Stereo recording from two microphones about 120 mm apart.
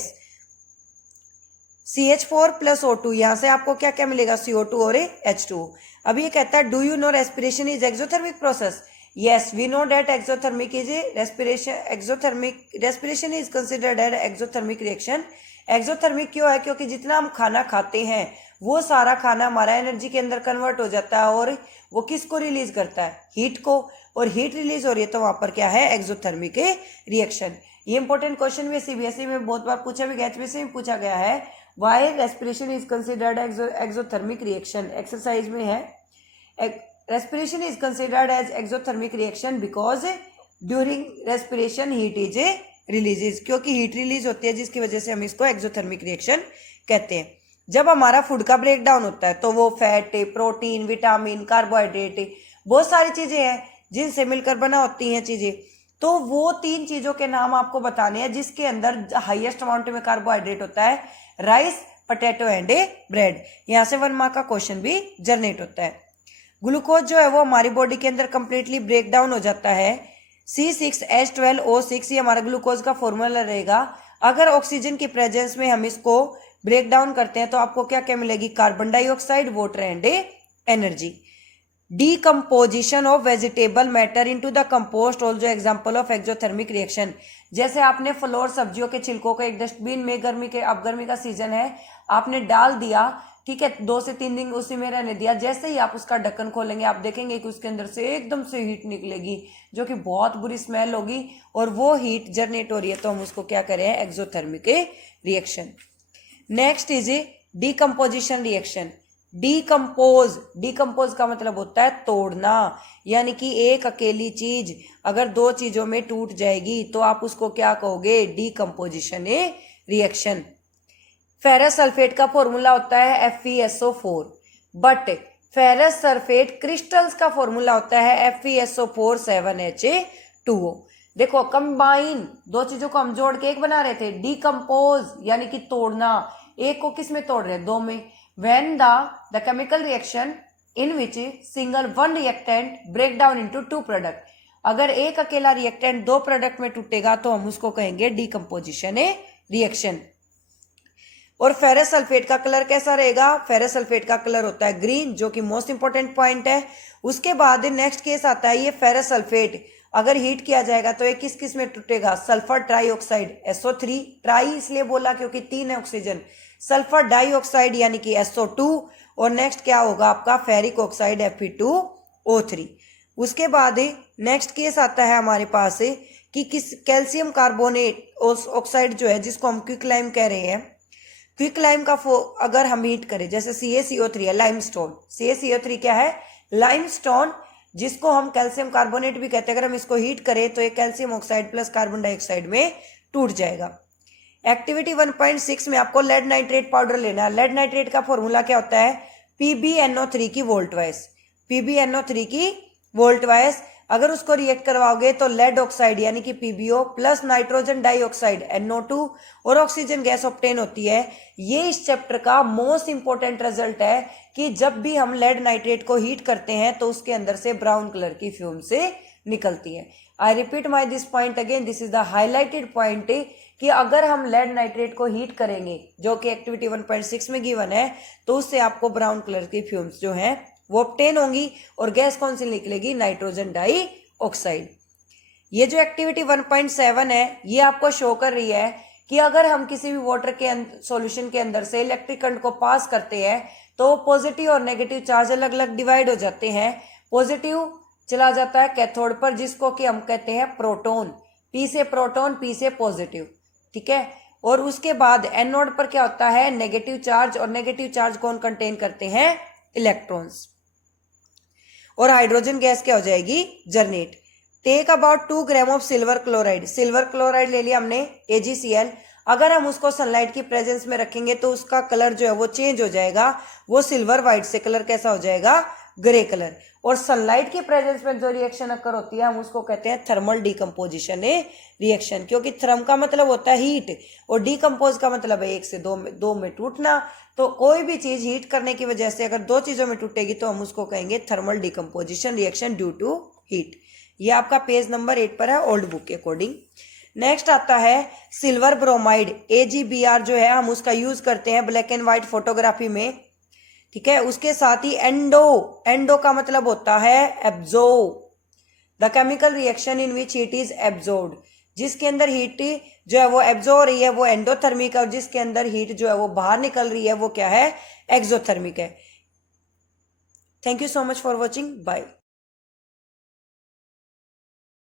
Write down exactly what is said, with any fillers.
C H four plus O two, यहाँ से आपको क्या क्या मिलेगा, सी ओ टू और एच टू। अब ये कहता है do you know respiration is exothermic process. Yes, we know that exothermic is a respiration. Exothermic respiration is considered an exothermic reaction. Exothermic क्यों है, क्योंकि जितना हम खाना खाते हैं वो सारा खाना हमारा एनर्जी के अंदर कन्वर्ट हो जाता है और वो किसको रिलीज करता है, हीट को, और हीट रिलीज हो रही है तो वहां पर क्या है, एक्सोथर्मिक रिएक्शन। ये इंपॉर्टेंट क्वेश्चन भी सीबीएसई में बहुत बार पूछा भी गया, एचपीएससी से भी पूछा गया है। Y respiration is considered exothermic reaction, exercise में है। Respiration is considered as exothermic reaction because during respiration heat is releases, क्योंकि हीट रिलीज होती है जिसकी वजह से हम इसको एक्सोथर्मिक रिएक्शन कहते हैं। जब हमारा फूड का ब्रेक डाउन होता है तो वो फैट, प्रोटीन, विटामिन, कार्बोहाइड्रेट, बहुत सारी चीजें हैं जिनसे मिलकर बना होती हैं चीजें, तो वो तीन चीजों के नाम आपको बताने हैं जिसके अंदर हाईएस्ट अमाउंट में कार्बोहाइड्रेट होता है, राइस, पोटैटो एंड ब्रेड। यहाँ से वन मार्क का क्वेश्चन भी जनरेट होता है। ग्लूकोज जो है वो हमारी बॉडी के अंदर कंप्लीटली ब्रेक डाउन हो जाता है, C six H twelve O six, ये हमारा ग्लूकोज का फॉर्मूला रहेगा। अगर ऑक्सीजन की प्रेजेंस में हम इसको ब्रेक डाउन करते हैं तो आपको क्या क्या मिलेगी, carbon dioxide, water and energy. Decomposition of vegetable matter into the compost also example of exothermic reaction. जैसे आपने फल और सब्जियों के छिलकों को एक डस्टबिन में, गर्मी के, अब गर्मी का सीजन है, आपने डाल दिया, ठीक है, दो से तीन दिन उसी में रहने दिया। जैसे ही आप उसका ढक्कन खोलेंगे आप देखेंगे कि उसके अंदर से एकदम से हीट निकलेगी जो कि बहुत बुरी स्मेल होगी, और वो हीट जनरेट हो रही है तो हम उसको क्या करें, exothermic reaction. Next is a decomposition reaction. Decompose, decompose का मतलब होता है तोड़ना, यानी कि एक अकेली चीज अगर दो चीजों में टूट जाएगी तो आप उसको क्या कहोगे, डीकम्पोजिशन रिएक्शन। फेरस सल्फेट का फॉर्मूला होता है F E S O four, but ferrous sulphate crystals का फॉर्मूला होता है F E S O four seven H A two O. देखो कंबाइन, दो चीजों को हम जोड़ के एक बना रहे थे। डीकम्पोज यानी कि तोड़ना, एक को किस में तोड़ रहे हैं, दो में। When the the chemical reaction in which single one reactant break down into two product, अगर एक अकेला रिएक्टेंट दो प्रोडक्ट में टूटेगा तो हम उसको कहेंगे डीकम्पोजिशन रिएक्शन। और फेरस सल्फेट का कलर कैसा रहेगा, फेरस सल्फेट का कलर होता है ग्रीन, जो कि मोस्ट इंपॉर्टेंट पॉइंट है। उसके बाद नेक्स्ट केस आता है, ये फेरस सल्फेट अगर हीट किया जाएगा तो ये किस किस में टूटेगा, sulphur trioxide S O three, try इसलिए बोला क्योंकि तीन है ऑक्सीजन, सल्फर डाइऑक्साइड यानी कि एस ओ टू, और नेक्स्ट क्या होगा आपका ferric oxide F E two O three. उसके बाद नेक्स्ट केस आता है हमारे पास कि किस कैल्शियम कार्बोनेट ऑक्साइड जो है जिसको हम क्विक लाइम कह रहे हैं, क्विक लाइम का अगर हम हीट करें, जैसे सी ए सी ओ थ्री है लाइमस्टोन, सी ए सी ओ थ्री क्या है लाइमस्टोन, जिसको हम कैल्शियम कार्बोनेट भी कहते हैं। अगर हम इसको हीट करें तो ये calcium oxide plus carbon dioxide में टूट जाएगा। एक्टिविटी वन पॉइंट सिक्स में आपको लेड नाइट्रेट पाउडर लेना है। लेड नाइट्रेट का फॉर्मूला क्या होता है, P B N O three की volt wise, P B N O three की वोल्ट वाइज। अगर उसको रिएक्ट करवाओगे तो लेड ऑक्साइड यानी कि P B O plus nitrogen dioxide N O two और ऑक्सीजन गैस ऑब्टेन होती है। ये इस चैप्टर का मोस्ट इंपॉर्टेंट रिजल्ट है कि जब भी हम लेड नाइट्रेट को हीट करते हैं तो उसके अंदर से ब्राउन कलर की फ्यूम से निकलती है। I repeat my this point again, this is the highlighted point कि अगर हम लेड नाइट्रेट को हीट करेंगे जो कि एक्टिविटी वन पॉइंट सिक्स में गिवन है, तो उससे आपको ब्राउन कलर की फ्यूम्स जो हैं वो ऑब्टेन होंगी और गैस कौन सी निकलेगी, नाइट्रोजन डाई ऑक्साइड। ये जो एक्टिविटी वन पॉइंट सेवन है ये आपको शो कर रही है कि अगर हम किसी भी वाटर के सॉल्यूशन के अंदर से इलेक्ट्रिक करंट को पास करते हैं तो पॉजिटिव और नेगेटिव चार्ज अलग अलग डिवाइड हो जाते हैं। पॉजिटिव चला जाता है कैथोड पर जिसको कि हम कहते हैं प्रोटॉन, पी से प्रोटॉन पी से पॉजिटिव, ठीक है। और उसके बाद एनोड पर क्या होता है, नेगेटिव चार्ज, और नेगेटिव चार्ज कौन कंटेन करते हैं, इलेक्ट्रॉन्स। और हाइड्रोजन गैस क्या हो जाएगी, जर्नेट। Take about to gram of silver chloride, silver chloride ले लिया हमने ए जी सी एल। अगर हम उसको सनलाइट की प्रेजेंस में रखेंगे तो उसका कलर जो है वो चेंज हो जाएगा, वो सिल्वर वाइट से कलर कैसा हो जाएगा, ग्रे कलर। और सनलाइट की प्रेजेंस में जो रिएक्शन अकर होती है हम उसको कहते हैं थर्मल डिकम्पोजिशन रिएक्शन, क्योंकि थर्म का मतलब होता है हीट और डिकम्पोज का मतलब है एक से दो में दो में टूटना। तो कोई भी चीज हीट करने की वजह से अगर दो चीजों में टूटेगी तो हम उसको कहेंगे thermal decomposition reaction due to heat. ये आपका पेज नंबर एट पर है ओल्ड बुक के अकॉर्डिंग। नेक्स्ट आता है silver bromide, A G B are जो है हम उसका यूज करते हैं ब्लैक एंड व्हाइट फोटोग्राफी में, ठीक है। उसके साथ ही एंडो, एंडो का मतलब होता है absorb, the chemical reaction in which heat is absorbed, जिसके अंदर हीट जो है वो एब्जॉर्ब हो रही है वो एंडोथर्मिक है, और जिसके अंदर हीट जो है वो बाहर निकल रही है वो क्या है, एक्सोथर्मिक है। Thank you so much for watching, bye.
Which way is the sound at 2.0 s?
25° left (ahead or behind).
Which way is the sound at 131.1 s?
20° left (ahead or behind).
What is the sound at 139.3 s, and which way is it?
Speech, 25° left (ahead or behind).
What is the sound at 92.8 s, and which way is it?
A woman's voice, 25° left (ahead or behind).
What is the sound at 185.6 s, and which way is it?
A woman's voice, 25° left (ahead or behind).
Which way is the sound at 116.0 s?
30° left (ahead or behind).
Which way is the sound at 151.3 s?
30° left (ahead or behind).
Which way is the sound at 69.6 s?
35° left (ahead or behind).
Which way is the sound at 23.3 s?
25° left (ahead or behind).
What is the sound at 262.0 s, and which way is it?
A woman's voice, 30° left (ahead or behind).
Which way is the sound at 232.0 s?
25° left (ahead or behind).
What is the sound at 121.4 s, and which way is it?
A woman's voice, 30° left (ahead or behind).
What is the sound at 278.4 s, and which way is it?
A woman's voice, 30° left (ahead or behind).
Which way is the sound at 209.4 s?
30° left (ahead or behind).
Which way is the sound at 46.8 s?
30° left (ahead or behind).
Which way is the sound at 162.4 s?
25° left (ahead or behind).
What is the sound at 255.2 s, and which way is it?
A woman's voice, 35° left (ahead or behind).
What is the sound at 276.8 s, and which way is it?
A woman's voice, 25° left (ahead or behind).